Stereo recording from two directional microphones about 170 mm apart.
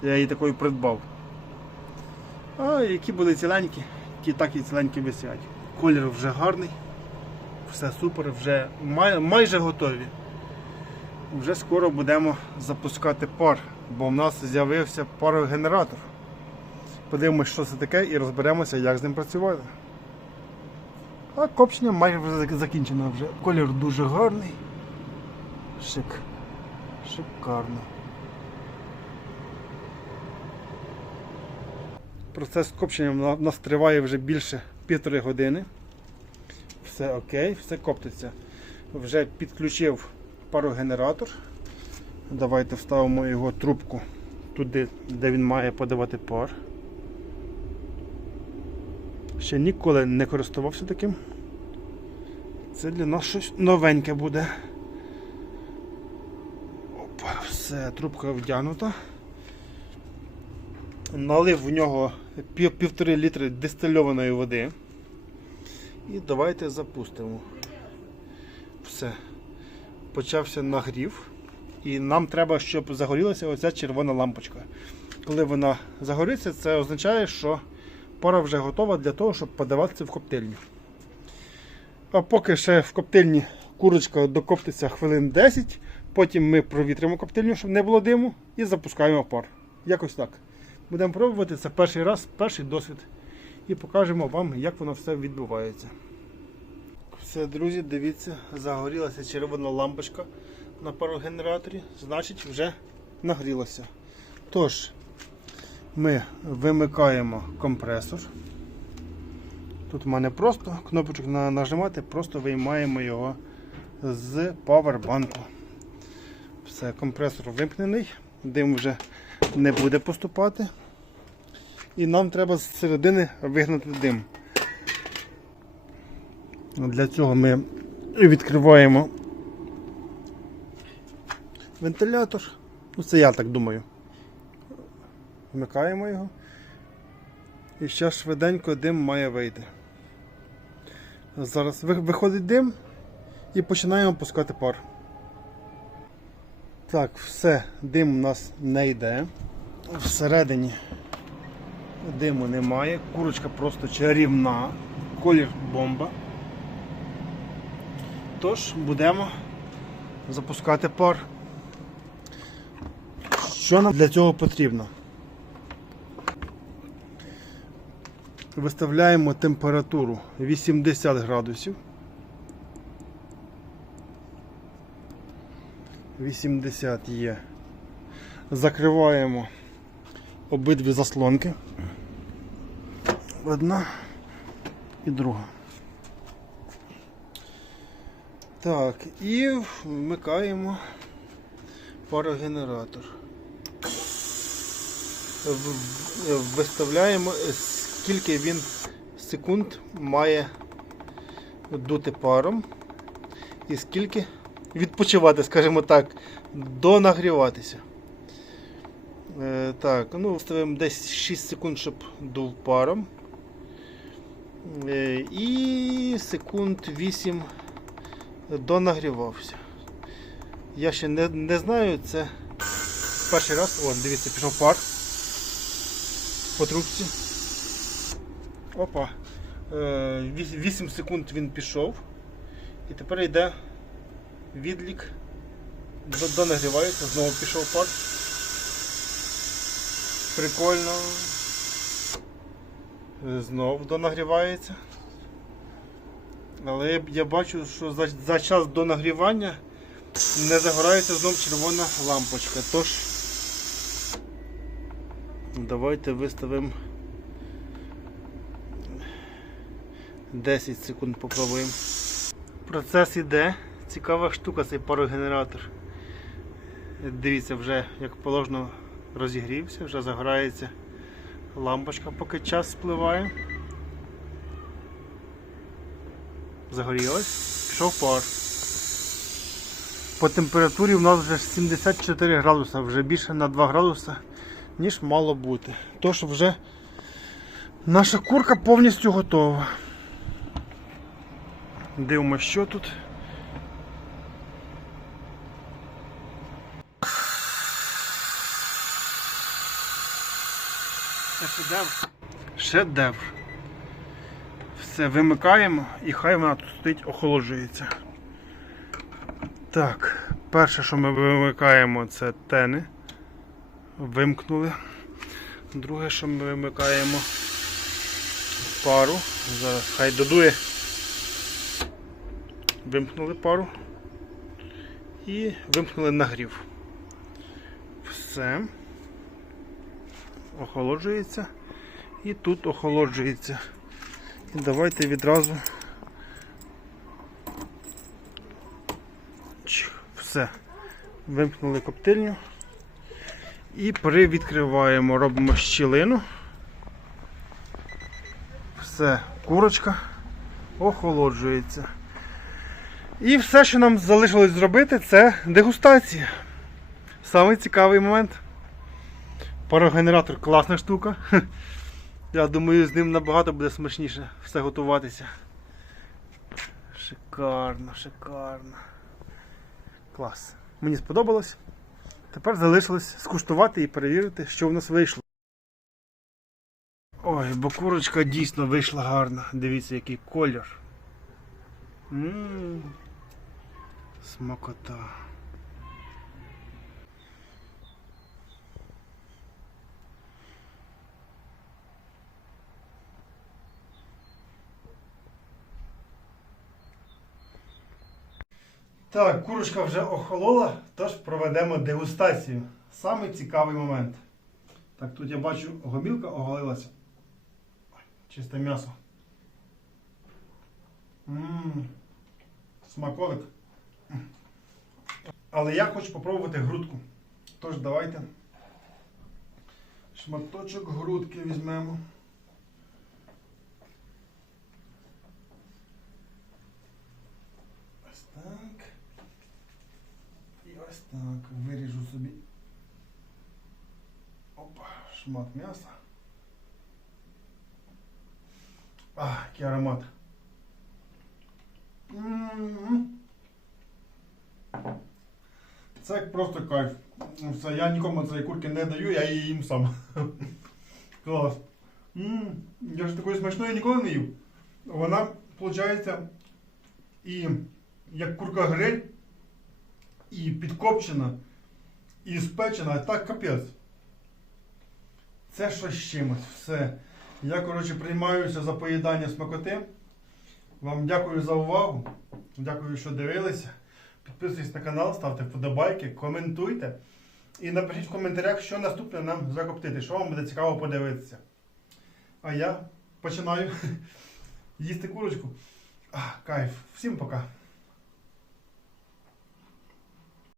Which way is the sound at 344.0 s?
5° right (ahead or behind).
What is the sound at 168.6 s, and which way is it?
Speech, 15° right (ahead or behind).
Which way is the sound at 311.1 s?
5° right (ahead or behind).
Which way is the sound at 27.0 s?
10° left (ahead or behind).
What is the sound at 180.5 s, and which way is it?
Speech, 40° right (ahead or behind).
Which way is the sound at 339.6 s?
15° right (ahead or behind).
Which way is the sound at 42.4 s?
20° right (ahead or behind).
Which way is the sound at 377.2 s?
10° right (ahead or behind).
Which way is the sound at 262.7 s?
5° right (ahead or behind).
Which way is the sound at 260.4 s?
5° right (ahead or behind).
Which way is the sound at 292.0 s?
10° right (ahead or behind).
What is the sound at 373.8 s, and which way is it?
Speech, 15° right (ahead or behind).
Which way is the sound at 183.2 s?
10° right (ahead or behind).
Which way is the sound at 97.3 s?
10° right (ahead or behind).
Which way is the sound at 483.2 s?
5° right (ahead or behind).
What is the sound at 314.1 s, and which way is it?
Speech, 5° right (ahead or behind).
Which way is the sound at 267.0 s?
5° right (ahead or behind).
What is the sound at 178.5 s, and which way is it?
Speech, 15° right (ahead or behind).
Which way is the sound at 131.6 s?
25° right (ahead or behind).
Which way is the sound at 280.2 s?
20° right (ahead or behind).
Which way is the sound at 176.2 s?
20° left (ahead or behind).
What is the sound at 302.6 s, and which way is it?
Speech, centre (ahead or behind).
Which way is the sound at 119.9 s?
10° right (ahead or behind).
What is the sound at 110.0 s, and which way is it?
Speech, 10° right (ahead or behind).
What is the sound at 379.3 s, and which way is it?
Speech, 20° left (ahead or behind).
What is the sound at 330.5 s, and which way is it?
Speech, 15° right (ahead or behind).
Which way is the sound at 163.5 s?
25° right (ahead or behind).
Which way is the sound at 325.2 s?
Centre (ahead or behind).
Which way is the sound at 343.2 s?
10° right (ahead or behind).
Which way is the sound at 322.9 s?
Centre (ahead or behind).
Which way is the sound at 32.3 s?
5° right (ahead or behind).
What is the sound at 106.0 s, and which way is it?
Speech, 20° right (ahead or behind).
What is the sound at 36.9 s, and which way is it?
Speech, 15° right (ahead or behind).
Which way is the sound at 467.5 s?
Centre (ahead or behind).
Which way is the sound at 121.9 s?
30° right (ahead or behind).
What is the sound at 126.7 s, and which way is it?
A man's voice, 20° left (ahead or behind).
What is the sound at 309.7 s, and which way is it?
Speech, 10° right (ahead or behind).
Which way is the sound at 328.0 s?
10° right (ahead or behind).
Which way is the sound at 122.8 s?
30° left (ahead or behind).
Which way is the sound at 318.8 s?
Centre (ahead or behind).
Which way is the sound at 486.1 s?
5° right (ahead or behind).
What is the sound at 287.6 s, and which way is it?
Speech, 25° right (ahead or behind).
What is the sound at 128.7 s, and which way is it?
Speech, 10° left (ahead or behind).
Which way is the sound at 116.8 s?
Centre (ahead or behind).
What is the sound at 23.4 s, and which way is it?
Speech, 10° left (ahead or behind).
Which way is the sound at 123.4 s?
Centre (ahead or behind).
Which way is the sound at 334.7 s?
15° right (ahead or behind).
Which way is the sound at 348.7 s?
20° right (ahead or behind).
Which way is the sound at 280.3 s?
20° right (ahead or behind).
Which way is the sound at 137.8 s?
10° right (ahead or behind).